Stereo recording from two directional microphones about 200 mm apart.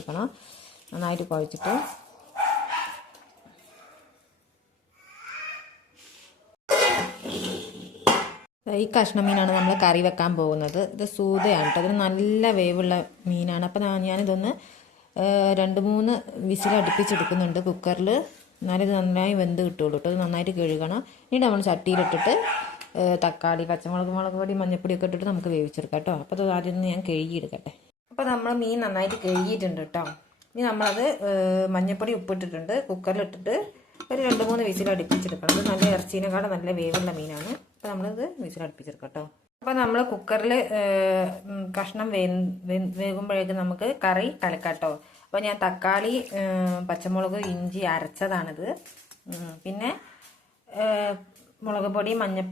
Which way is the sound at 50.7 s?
10° left (ahead or behind).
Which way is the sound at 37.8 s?
10° left (ahead or behind).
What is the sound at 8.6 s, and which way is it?
Speech, 40° left (ahead or behind).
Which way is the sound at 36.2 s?
10° left (ahead or behind).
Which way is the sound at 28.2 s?
15° left (ahead or behind).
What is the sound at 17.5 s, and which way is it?
Speech, 35° left (ahead or behind).